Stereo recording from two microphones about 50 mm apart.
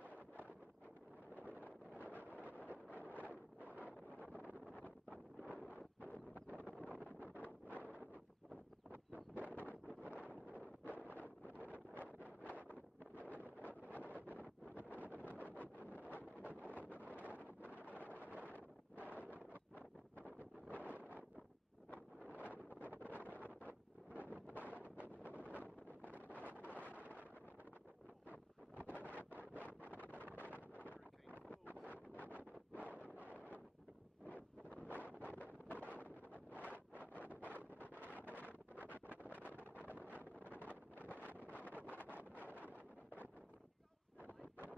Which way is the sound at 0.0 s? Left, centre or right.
Right.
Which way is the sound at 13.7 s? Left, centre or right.
Right.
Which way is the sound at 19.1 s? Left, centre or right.
Left.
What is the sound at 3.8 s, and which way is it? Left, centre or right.
Wind noise, right.